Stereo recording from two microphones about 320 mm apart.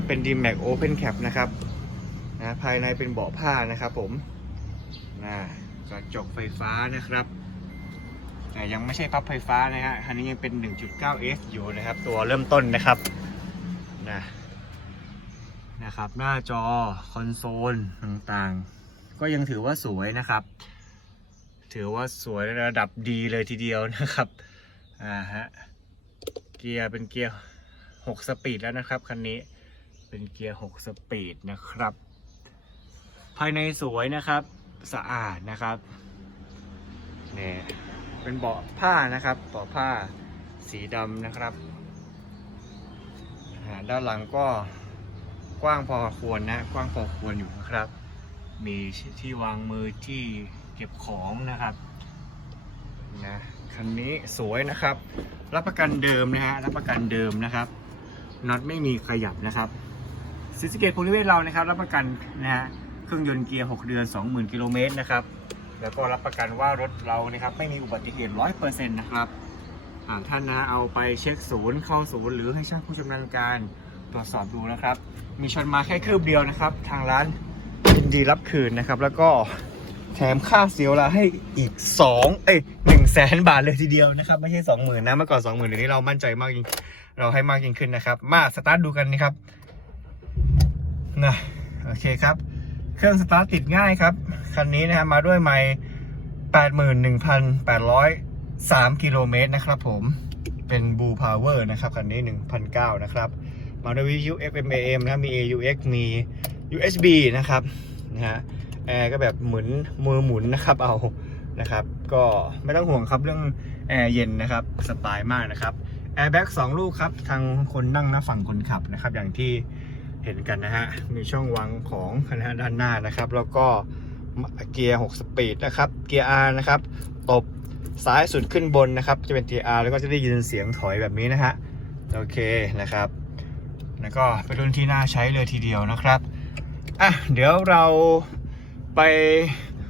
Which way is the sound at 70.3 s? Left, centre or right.
Right.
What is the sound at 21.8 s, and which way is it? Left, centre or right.
Speech, centre.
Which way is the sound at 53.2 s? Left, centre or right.
Centre.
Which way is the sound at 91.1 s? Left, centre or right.
Centre.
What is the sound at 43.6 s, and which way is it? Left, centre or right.
Speech, centre.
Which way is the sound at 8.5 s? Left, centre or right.
Centre.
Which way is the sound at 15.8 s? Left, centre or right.
Centre.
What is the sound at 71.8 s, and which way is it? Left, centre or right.
Speech, centre.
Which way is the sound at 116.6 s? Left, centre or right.
Centre.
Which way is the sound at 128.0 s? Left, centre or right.
Centre.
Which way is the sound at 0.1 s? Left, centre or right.
Centre.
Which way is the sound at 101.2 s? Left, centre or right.
Centre.